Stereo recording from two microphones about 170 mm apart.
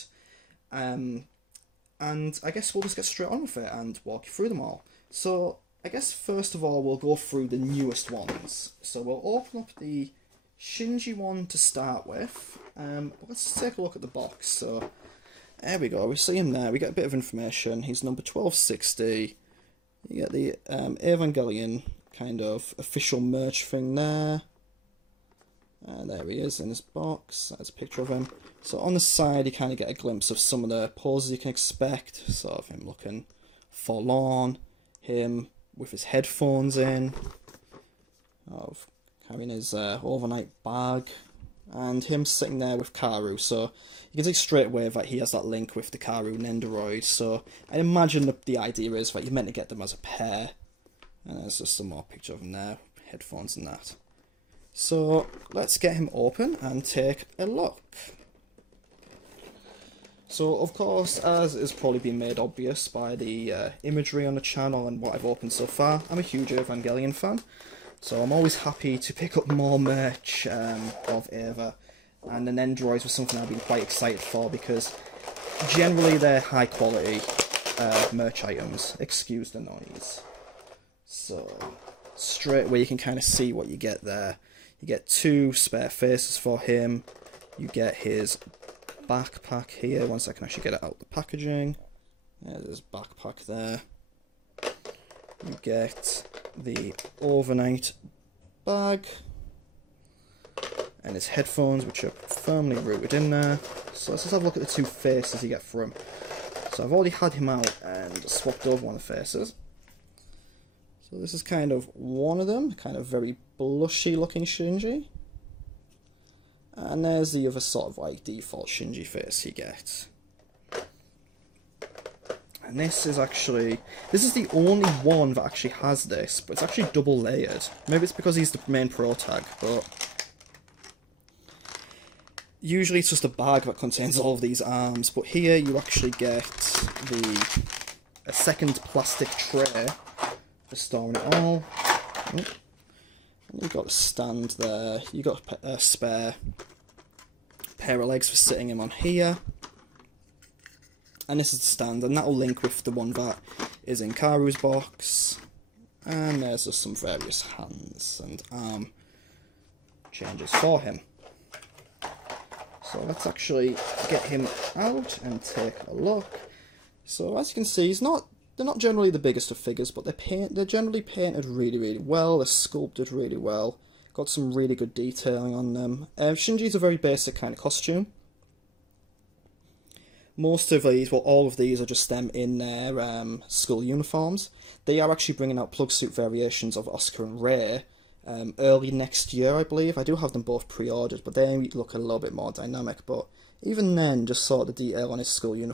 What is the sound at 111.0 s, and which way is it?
Speech, 55° right (ahead or behind).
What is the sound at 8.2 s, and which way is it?
Speech, 60° right (ahead or behind).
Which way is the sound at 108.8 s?
75° right (ahead or behind).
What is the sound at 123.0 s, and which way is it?
Speech, 80° right.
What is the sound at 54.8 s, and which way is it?
Speech, 45° right (ahead or behind).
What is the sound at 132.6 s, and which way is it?
Speech, 60° right (ahead or behind).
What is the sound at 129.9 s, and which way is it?
Crumpling, 15° right (ahead or behind).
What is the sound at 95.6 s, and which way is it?
Speech, 70° right (ahead or behind).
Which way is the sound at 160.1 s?
85° right.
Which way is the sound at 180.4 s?
65° right (ahead or behind).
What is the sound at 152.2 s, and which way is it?
Speech, 45° right (ahead or behind).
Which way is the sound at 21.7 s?
40° right (ahead or behind).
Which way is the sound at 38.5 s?
35° right (ahead or behind).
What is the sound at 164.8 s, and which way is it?
Speech, 55° right (ahead or behind).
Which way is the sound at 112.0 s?
30° right (ahead or behind).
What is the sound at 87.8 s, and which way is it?
Speech, 70° right (ahead or behind).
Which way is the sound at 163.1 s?
65° right (ahead or behind).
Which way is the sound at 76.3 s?
80° right.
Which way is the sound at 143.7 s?
35° right (ahead or behind).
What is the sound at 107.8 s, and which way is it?
Typewriter, 75° right (ahead or behind).